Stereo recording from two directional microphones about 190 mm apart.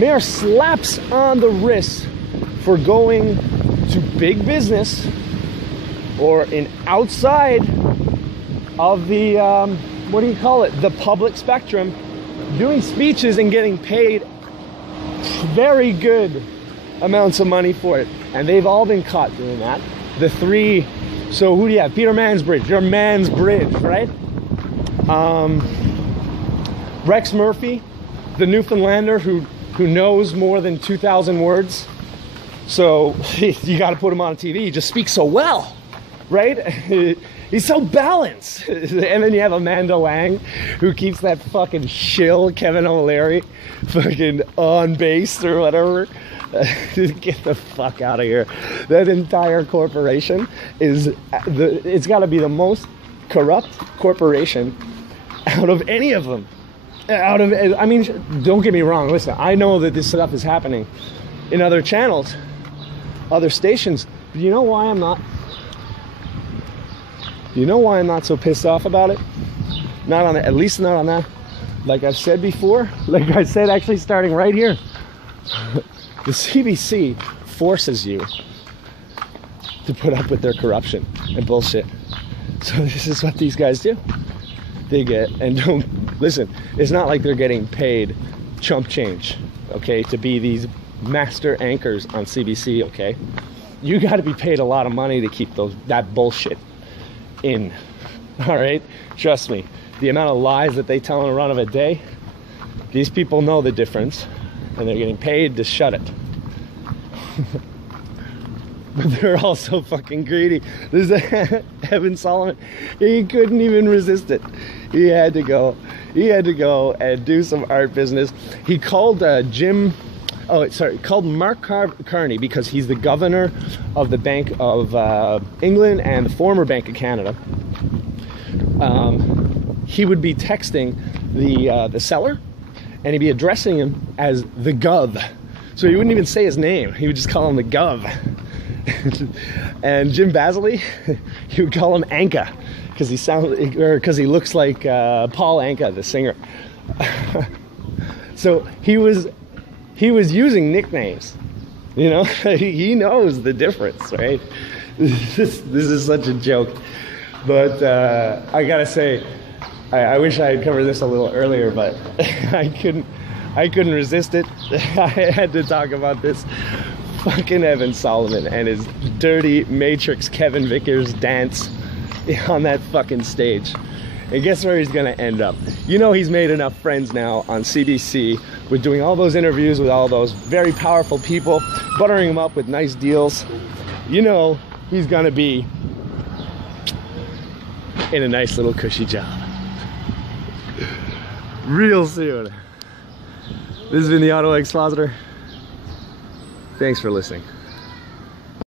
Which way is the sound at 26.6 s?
20° right (ahead or behind).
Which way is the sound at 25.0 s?
35° right (ahead or behind).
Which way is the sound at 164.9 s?
40° right (ahead or behind).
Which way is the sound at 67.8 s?
25° right (ahead or behind).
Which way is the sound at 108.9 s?
40° right (ahead or behind).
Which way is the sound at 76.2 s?
25° right (ahead or behind).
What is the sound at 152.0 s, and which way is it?
Speech, 30° right (ahead or behind).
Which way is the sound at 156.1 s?
25° right (ahead or behind).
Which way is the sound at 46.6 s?
30° right (ahead or behind).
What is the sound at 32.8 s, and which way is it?
A man's voice, 20° right (ahead or behind).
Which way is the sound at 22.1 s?
35° right (ahead or behind).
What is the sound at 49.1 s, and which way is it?
A man's voice, 25° right (ahead or behind).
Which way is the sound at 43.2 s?
25° right (ahead or behind).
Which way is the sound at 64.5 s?
45° right (ahead or behind).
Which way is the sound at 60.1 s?
35° right (ahead or behind).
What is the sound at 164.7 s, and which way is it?
Speech, 60° right (ahead or behind).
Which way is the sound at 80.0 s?
30° right (ahead or behind).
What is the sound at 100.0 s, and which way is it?
Speech, 40° right (ahead or behind).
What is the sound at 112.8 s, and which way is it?
Speech, 25° right (ahead or behind).